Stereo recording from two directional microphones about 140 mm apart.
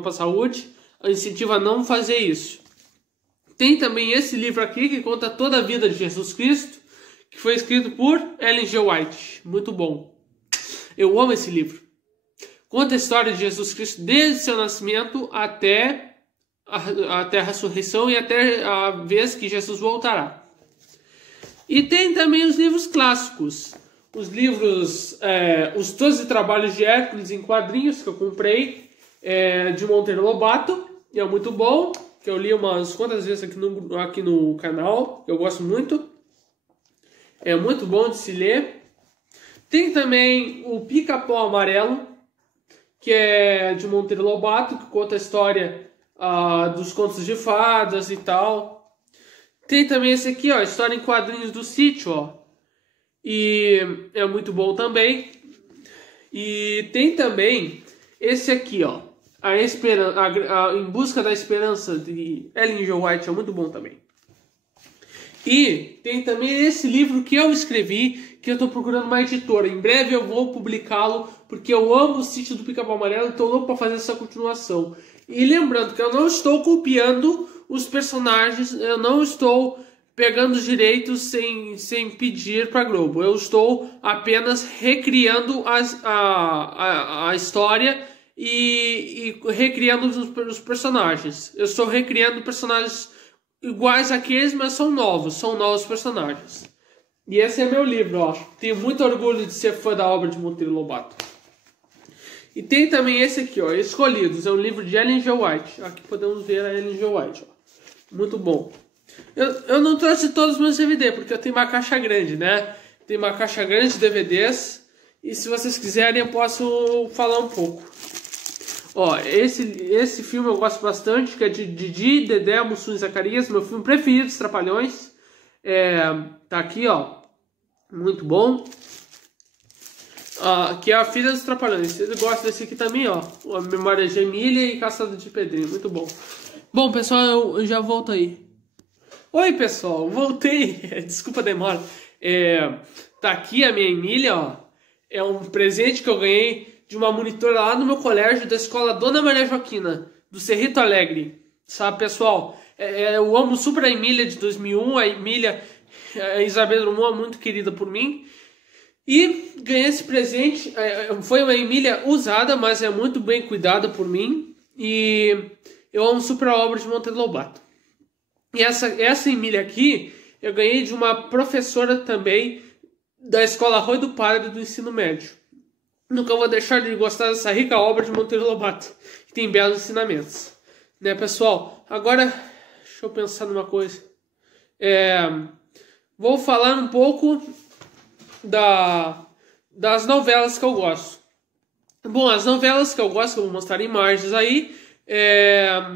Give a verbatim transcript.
para a saúde, eu incentivo a não fazer isso. Tem também esse livro aqui que conta toda a vida de Jesus Cristo, que foi escrito por Ellen G. White. Muito bom. Eu amo esse livro. Conta a história de Jesus Cristo desde seu nascimento até a, até a ressurreição e até a vez que Jesus voltará. E tem também os livros clássicos. Os livros, é, os doze Trabalhos de Hércules em quadrinhos que eu comprei, é, de Monteiro Lobato. E é muito bom, que eu li umas quantas vezes aqui no, aqui no canal. Eu gosto muito. É muito bom de se ler. Tem também o Pica-Pau Amarelo, que é de Monteiro Lobato, que conta a história uh, dos contos de fadas e tal. Tem também esse aqui, ó, História em Quadrinhos do Sítio, ó. E é muito bom também. E tem também esse aqui, ó, a Esperan- a, a, Em Busca da Esperança, de Ellen G. White, é muito bom também. E tem também esse livro que eu escrevi, que eu estou procurando uma editora. Em breve eu vou publicá-lo, porque eu amo o Sítio do Pica-Pau Amarelo e estou louco para fazer essa continuação. E lembrando que eu não estou copiando os personagens, eu não estou pegando os direitos sem, sem pedir para a Globo. Eu estou apenas recriando as, a, a, a história e, e recriando os, os personagens. Eu estou recriando personagens iguais àqueles, mas são novos, são novos personagens. E esse é meu livro, ó. Tenho muito orgulho de ser fã da obra de Monteiro Lobato. E tem também esse aqui, ó, Escolhidos. É um livro de Ellen G. White. Aqui podemos ver a Ellen G. White, ó. Muito bom. Eu, eu não trouxe todos os meus D V D, porque eu tenho uma caixa grande, né? Tem uma caixa grande de D V Ds. E se vocês quiserem, eu posso falar um pouco. Ó, esse, esse filme eu gosto bastante, que é de Didi, Dedé, Mussum e Zacarias, meu filme preferido dos Trapalhões. É, tá aqui, ó, muito bom. Ah, que é A Filha dos Trapalhões. Eu gosto desse aqui também, ó, A Memória de Emília e Caçada de Pedrinho, muito bom. Bom, pessoal, eu, eu já volto aí. Oi, pessoal, voltei. Desculpa a demora. É, tá aqui a minha Emília, ó. É um presente que eu ganhei de uma monitora lá no meu colégio da escola Dona Maria Joaquina, do Cerrito Alegre. Sabe, pessoal? É, eu amo super a Emília de dois mil e um. A Emília, a Isabel Drummond, é muito querida por mim. E ganhei esse presente. Foi uma Emília usada, mas é muito bem cuidada por mim. E eu amo super a obra de Monteiro Lobato. E essa, essa Emília aqui, eu ganhei de uma professora também da Escola Arroio do Padre do ensino médio. Nunca vou deixar de gostar dessa rica obra de Monteiro Lobato, que tem belos ensinamentos. Né, pessoal? Agora, deixa eu pensar numa coisa. É, vou falar um pouco da, das novelas que eu gosto. Bom, as novelas que eu gosto, que eu vou mostrar imagens aí, é...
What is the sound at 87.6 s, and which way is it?
Speech, 15° left (ahead or behind).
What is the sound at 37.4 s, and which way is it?
Speech, 15° left (ahead or behind).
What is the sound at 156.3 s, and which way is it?
A woman's voice, 10° left (ahead or behind).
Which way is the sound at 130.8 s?
15° left (ahead or behind).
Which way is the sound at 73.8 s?
20° left (ahead or behind).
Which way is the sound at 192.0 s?
10° left (ahead or behind).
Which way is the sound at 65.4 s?
45° right (ahead or behind).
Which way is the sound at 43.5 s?
15° left (ahead or behind).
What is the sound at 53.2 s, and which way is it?
Speech, 50° right (ahead or behind).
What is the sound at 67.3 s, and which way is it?
Speech, 15° left (ahead or behind).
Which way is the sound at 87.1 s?
10° left (ahead or behind).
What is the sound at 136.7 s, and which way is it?
Speech, 40° left (ahead or behind).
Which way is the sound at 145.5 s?
15° left (ahead or behind).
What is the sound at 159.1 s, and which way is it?
A woman's voice, 15° left (ahead or behind).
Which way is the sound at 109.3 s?
10° left (ahead or behind).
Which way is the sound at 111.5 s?
15° left (ahead or behind).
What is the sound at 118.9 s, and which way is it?
Speech, 15° left (ahead or behind).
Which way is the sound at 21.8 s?
10° left (ahead or behind).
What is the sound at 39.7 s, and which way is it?
Speech, 15° left (ahead or behind).